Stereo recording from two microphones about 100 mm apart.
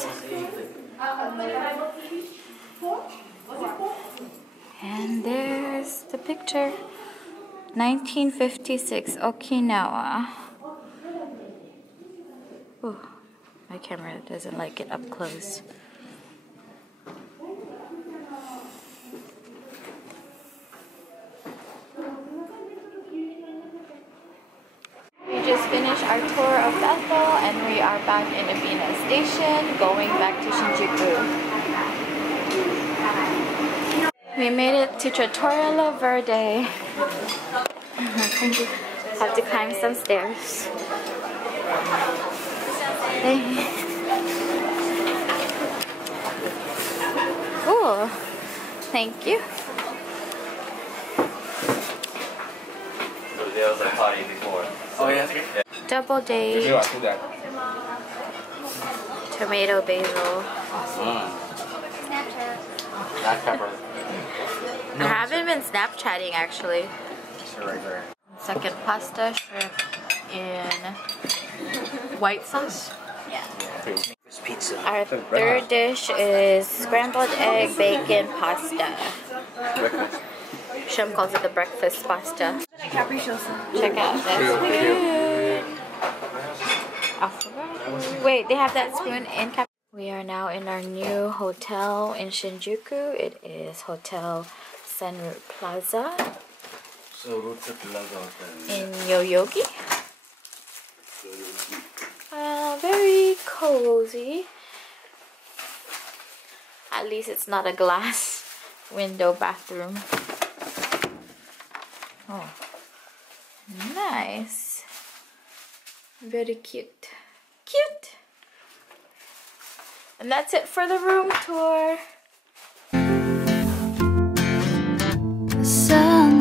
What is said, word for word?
And there's the picture. nineteen fifty-six, Okinawa. Ooh, my camera doesn't like it up close. We just finished our tour of Bethel and we are back in Ebina Station, going back to Shinjuku. We made it to Trattoria La Verde. Have to climb some stairs. Ooh, thank you. So there was a party before. Oh yeah. Double date. Tomato basil. Mm. Snapchat. Snapchat. I haven't been Snapchatting actually. Second pasta, shrimp in white sauce. Yeah. Pizza. Our third dish is scrambled egg bacon pasta. Shem calls it the breakfast pasta. Check out this food. Wait, they have that spoon in Cap. We are now in our new hotel in Shinjuku. It is Hotel Senroute Plaza in Yoyogi. Uh, very cozy. At least it's not a glass window bathroom. Oh, nice. Very cute. Cute. And that's it for the room tour.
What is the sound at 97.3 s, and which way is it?
Speech, 20° left (ahead or behind).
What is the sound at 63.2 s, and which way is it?
Speech, 10° left (ahead or behind).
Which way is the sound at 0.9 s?
20° left (ahead or behind).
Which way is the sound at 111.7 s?
5° left (ahead or behind).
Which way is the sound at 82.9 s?
15° left (ahead or behind).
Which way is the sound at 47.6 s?
10° left (ahead or behind).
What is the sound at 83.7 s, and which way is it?
Speech, centre (ahead or behind).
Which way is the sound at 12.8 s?
5° left (ahead or behind).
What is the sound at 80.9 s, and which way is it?
Speech, centre (ahead or behind).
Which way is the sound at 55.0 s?
10° left (ahead or behind).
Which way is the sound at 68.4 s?
Centre (ahead or behind).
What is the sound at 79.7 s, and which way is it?
Speech, 20° left (ahead or behind).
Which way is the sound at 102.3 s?
5° left (ahead or behind).